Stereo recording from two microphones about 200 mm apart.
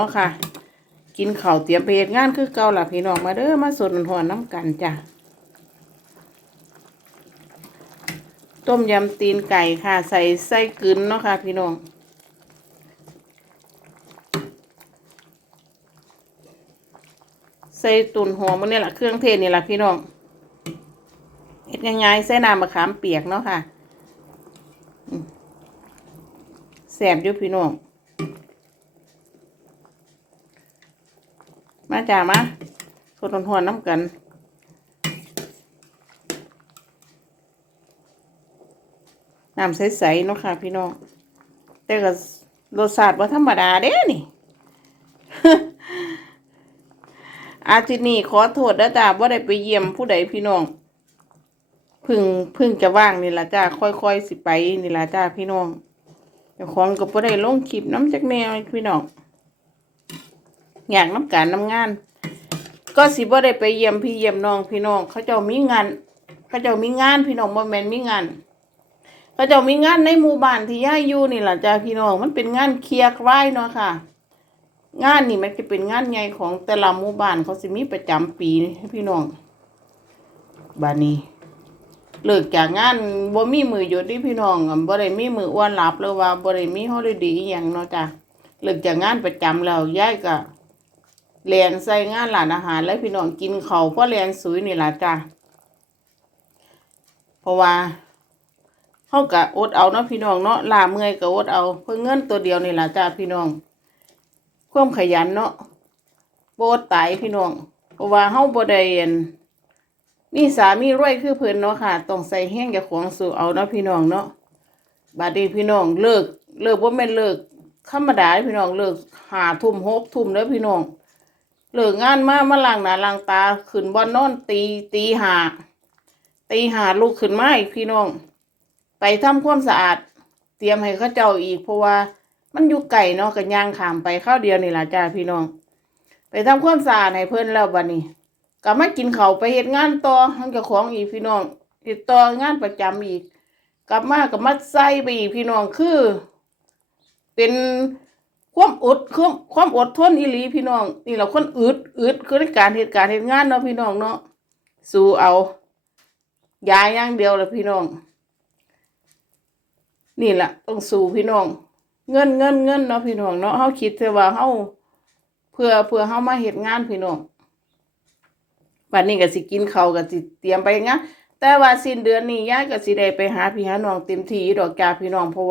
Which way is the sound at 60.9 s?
5° left (ahead or behind).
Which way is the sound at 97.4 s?
Centre (ahead or behind).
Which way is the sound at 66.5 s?
Centre (ahead or behind).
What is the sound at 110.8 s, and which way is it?
A woman's voice, centre (ahead or behind).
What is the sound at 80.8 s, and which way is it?
A woman's voice, centre (ahead or behind).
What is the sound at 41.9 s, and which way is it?
A woman's voice, 10° left (ahead or behind).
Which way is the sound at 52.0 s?
Centre (ahead or behind).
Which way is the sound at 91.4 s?
Centre (ahead or behind).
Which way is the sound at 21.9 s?
10° left (ahead or behind).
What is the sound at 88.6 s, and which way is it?
Speech, centre (ahead or behind).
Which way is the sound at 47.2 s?
Centre (ahead or behind).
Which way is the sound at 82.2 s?
Centre (ahead or behind).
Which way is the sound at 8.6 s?
5° left (ahead or behind).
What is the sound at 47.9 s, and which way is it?
Speech, 5° left (ahead or behind).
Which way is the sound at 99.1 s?
Centre (ahead or behind).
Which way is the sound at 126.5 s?
5° left (ahead or behind).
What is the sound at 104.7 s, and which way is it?
Speech, centre (ahead or behind).